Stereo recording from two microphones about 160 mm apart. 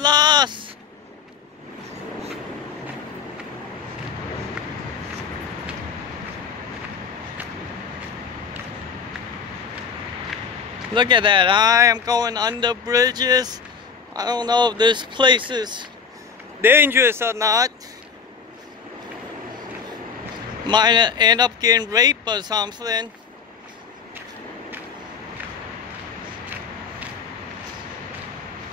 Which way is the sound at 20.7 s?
30° right (ahead or behind).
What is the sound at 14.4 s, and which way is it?
Speech, 25° right (ahead or behind).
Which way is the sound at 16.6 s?
15° right (ahead or behind).